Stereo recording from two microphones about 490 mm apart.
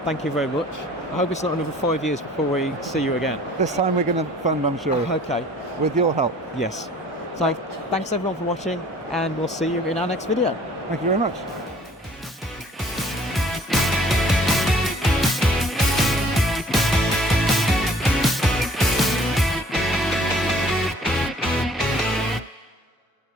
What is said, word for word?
Thank you very much. I hope it's not another five years before we see you again. This time we're going to fund, I'm sure. Oh, okay. With your help. Yes. So thanks everyone for watching, and we'll see you in our next video. Thank you very much.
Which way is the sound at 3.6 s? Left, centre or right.
Centre.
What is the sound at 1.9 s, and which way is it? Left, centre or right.
Speech, left.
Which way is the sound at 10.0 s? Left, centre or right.
Centre.